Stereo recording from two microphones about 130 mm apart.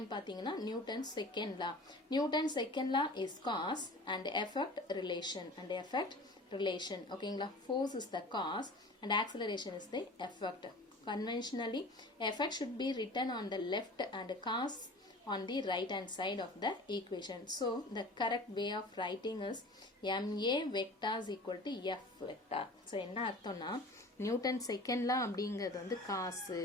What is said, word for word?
பாத்தீங்கன்னா Newton second law. Newton second law is cause and effect relation and effect relation. ஓகேங்களா? Force is the cause and acceleration is the effect. Conventionally, effect should be written on the left and cause on the right hand side of the equation. So, the correct way of writing is ma vector is equal to f vector. So, என்ன அர்த்தம்னா Newton second law அப்படிங்கிறது வந்து காசு,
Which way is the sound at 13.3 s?
35° left (ahead or behind).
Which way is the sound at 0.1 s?
35° left (ahead or behind).